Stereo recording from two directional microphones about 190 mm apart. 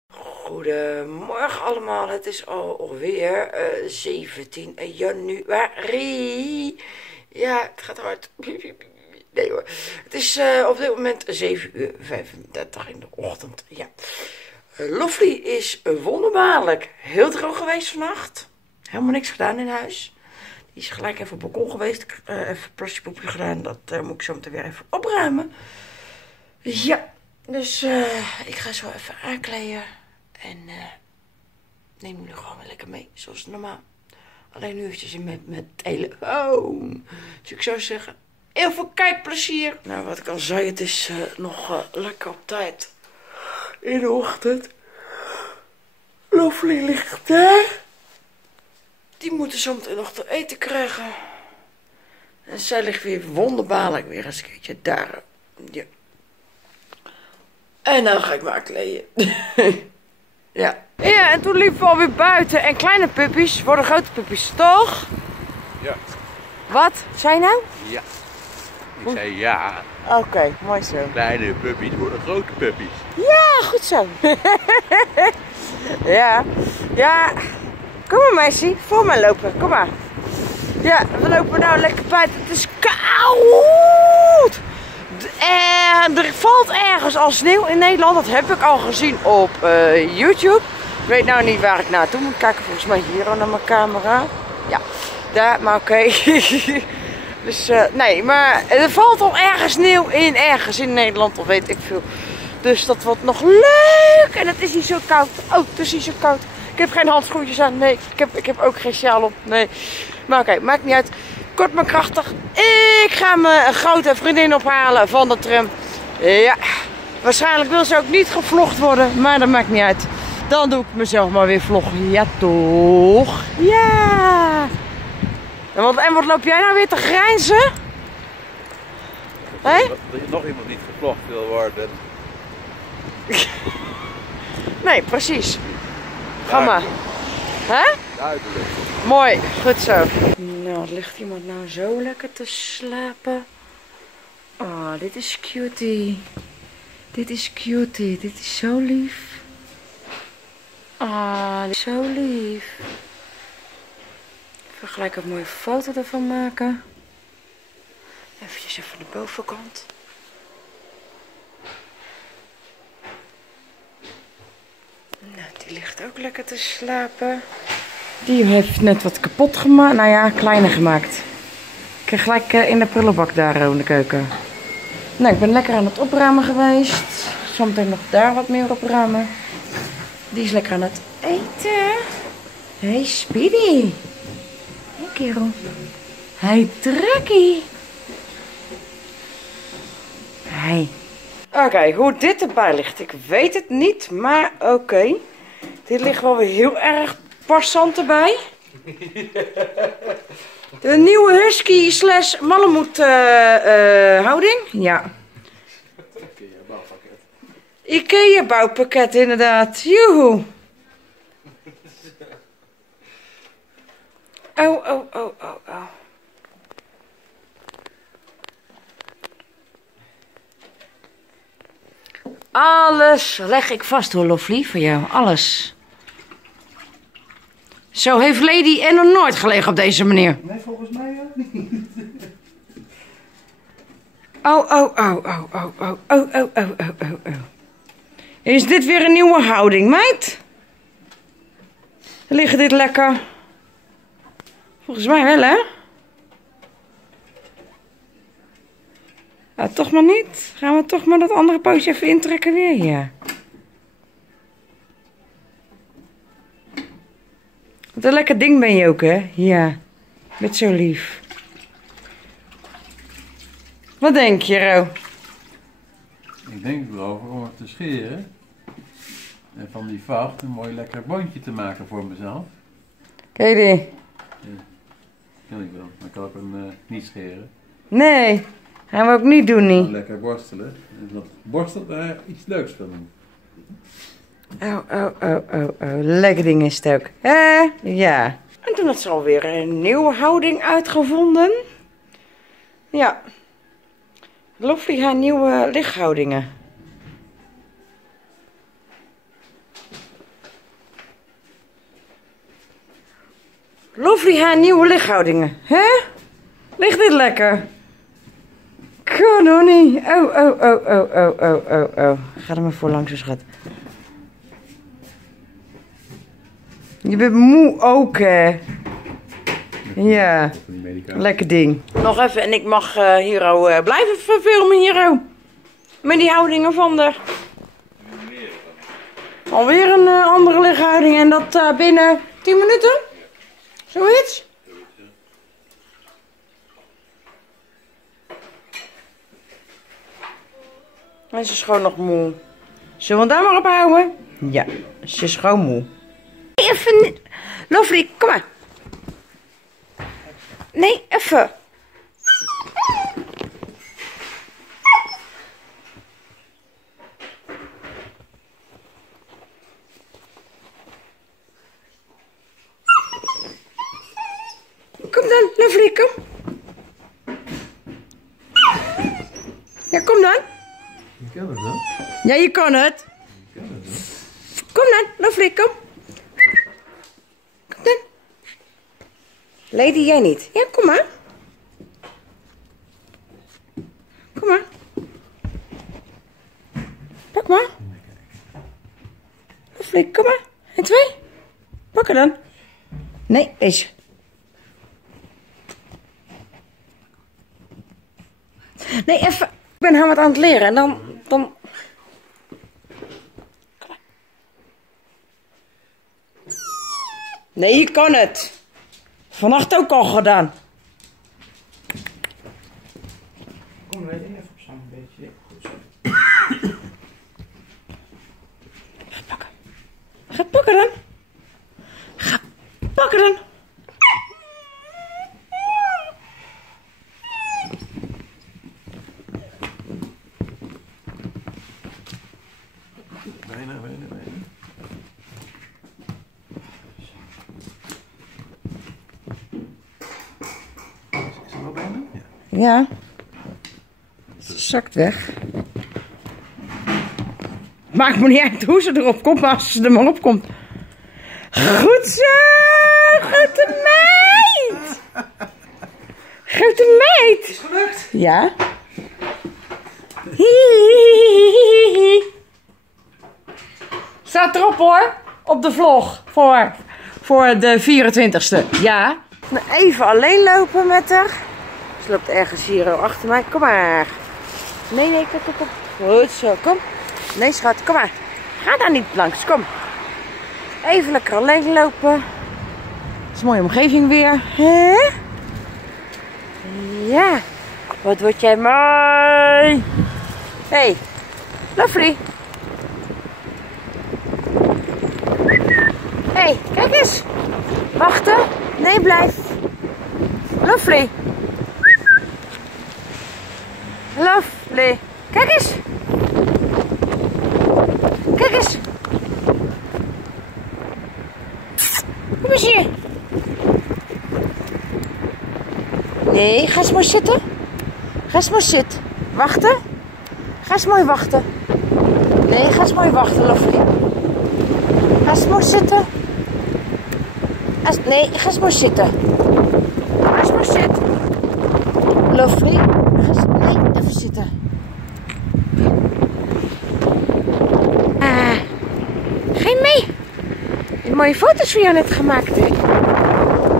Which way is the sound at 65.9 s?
10° right (ahead or behind).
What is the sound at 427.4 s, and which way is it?
Dog, 10° right (ahead or behind).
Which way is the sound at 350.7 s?
Centre (ahead or behind).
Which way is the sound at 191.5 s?
5° left (ahead or behind).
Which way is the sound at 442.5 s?
35° left (ahead or behind).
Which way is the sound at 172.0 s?
10° right (ahead or behind).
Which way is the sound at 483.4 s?
20° left (ahead or behind).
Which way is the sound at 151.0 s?
5° left (ahead or behind).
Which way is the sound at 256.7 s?
45° left (ahead or behind).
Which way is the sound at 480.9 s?
10° left (ahead or behind).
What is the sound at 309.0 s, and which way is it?
A woman's voice, 10° left (ahead or behind).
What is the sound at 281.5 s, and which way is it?
Speech, 60° left (ahead or behind).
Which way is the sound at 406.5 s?
20° right (ahead or behind).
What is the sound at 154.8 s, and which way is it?
Speech, 5° left (ahead or behind).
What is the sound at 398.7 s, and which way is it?
Speech, 45° left (ahead or behind).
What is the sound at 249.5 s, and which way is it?
Speech, 5° right (ahead or behind).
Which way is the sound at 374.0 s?
50° left (ahead or behind).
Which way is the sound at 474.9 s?
25° left (ahead or behind).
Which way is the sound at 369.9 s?
60° left (ahead or behind).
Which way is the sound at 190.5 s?
10° right (ahead or behind).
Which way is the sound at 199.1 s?
35° left (ahead or behind).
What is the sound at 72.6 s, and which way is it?
Speech, 5° right (ahead or behind).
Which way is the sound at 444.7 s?
20° left (ahead or behind).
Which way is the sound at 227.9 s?
Centre (ahead or behind).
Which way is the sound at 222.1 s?
Centre (ahead or behind).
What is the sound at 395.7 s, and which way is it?
Train, 40° left (ahead or behind).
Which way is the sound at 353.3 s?
Centre (ahead or behind).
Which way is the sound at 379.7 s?
45° left (ahead or behind).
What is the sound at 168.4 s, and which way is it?
Speech, 30° right (ahead or behind).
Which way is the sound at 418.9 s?
35° left (ahead or behind).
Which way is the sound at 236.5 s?
5° right (ahead or behind).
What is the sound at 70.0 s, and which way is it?
Speech, 20° left (ahead or behind).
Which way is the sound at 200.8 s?
15° left (ahead or behind).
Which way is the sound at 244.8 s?
5° right (ahead or behind).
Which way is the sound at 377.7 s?
55° left (ahead or behind).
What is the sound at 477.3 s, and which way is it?
Speech, 15° left (ahead or behind).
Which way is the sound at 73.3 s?
20° left (ahead or behind).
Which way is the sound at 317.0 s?
5° left (ahead or behind).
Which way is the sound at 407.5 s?
35° left (ahead or behind).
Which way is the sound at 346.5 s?
5° right (ahead or behind).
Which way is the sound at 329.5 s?
15° left (ahead or behind).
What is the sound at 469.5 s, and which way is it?
Speech, 15° left (ahead or behind).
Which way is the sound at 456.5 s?
10° left (ahead or behind).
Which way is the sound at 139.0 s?
5° left (ahead or behind).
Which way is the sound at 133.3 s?
Centre (ahead or behind).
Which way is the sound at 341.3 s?
10° left (ahead or behind).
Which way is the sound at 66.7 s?
10° left (ahead or behind).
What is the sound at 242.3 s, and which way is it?
Speech, 15° left (ahead or behind).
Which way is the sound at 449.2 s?
10° left (ahead or behind).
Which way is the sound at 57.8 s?
25° right (ahead or behind).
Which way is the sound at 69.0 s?
5° right (ahead or behind).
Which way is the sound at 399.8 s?
20° left (ahead or behind).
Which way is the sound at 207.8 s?
Centre (ahead or behind).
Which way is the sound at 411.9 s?
20° left (ahead or behind).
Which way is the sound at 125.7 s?
10° left (ahead or behind).